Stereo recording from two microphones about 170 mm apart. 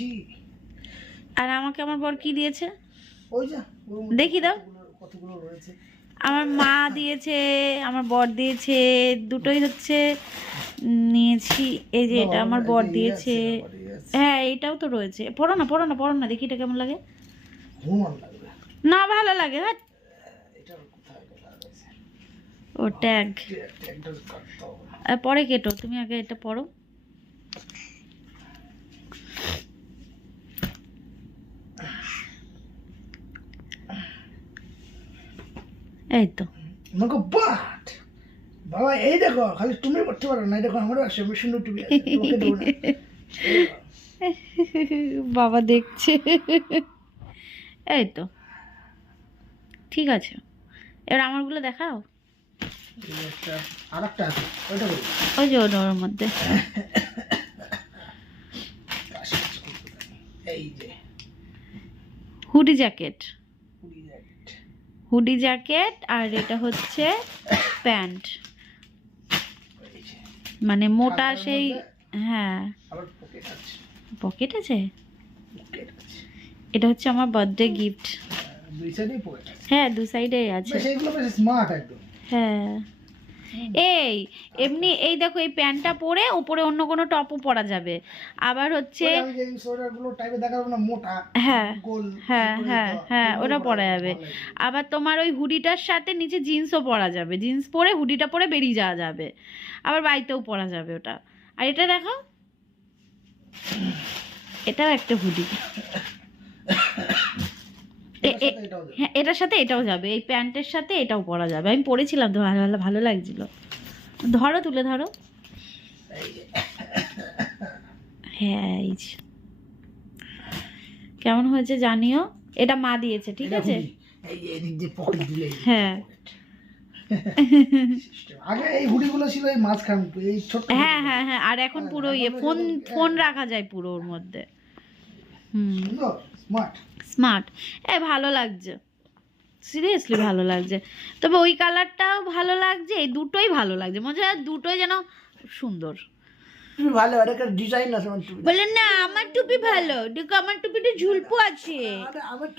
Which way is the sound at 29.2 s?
10° right (ahead or behind).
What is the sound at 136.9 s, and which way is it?
A woman's voice, 5° right (ahead or behind).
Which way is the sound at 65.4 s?
5° right (ahead or behind).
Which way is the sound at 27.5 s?
55° right (ahead or behind).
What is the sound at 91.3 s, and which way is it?
A woman's voice, 5° right (ahead or behind).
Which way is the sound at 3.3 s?
25° right (ahead or behind).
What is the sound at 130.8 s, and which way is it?
A woman's voice, centre (ahead or behind).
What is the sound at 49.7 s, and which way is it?
A woman's voice, 5° right (ahead or behind).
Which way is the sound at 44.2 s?
10° right (ahead or behind).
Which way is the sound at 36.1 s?
5° right (ahead or behind).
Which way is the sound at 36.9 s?
30° right (ahead or behind).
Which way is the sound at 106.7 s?
30° right (ahead or behind).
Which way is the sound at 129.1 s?
30° right (ahead or behind).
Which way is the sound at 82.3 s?
Centre (ahead or behind).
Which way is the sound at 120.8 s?
Centre (ahead or behind).